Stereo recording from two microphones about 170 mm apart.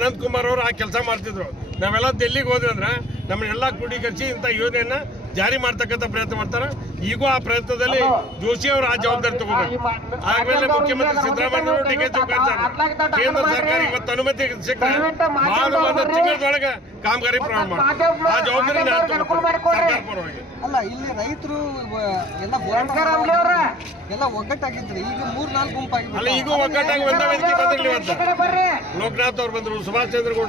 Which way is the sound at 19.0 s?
25° right (ahead or behind).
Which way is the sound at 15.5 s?
5° right (ahead or behind).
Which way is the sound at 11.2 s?
5° right (ahead or behind).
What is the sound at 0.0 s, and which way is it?
Speech, 5° right (ahead or behind).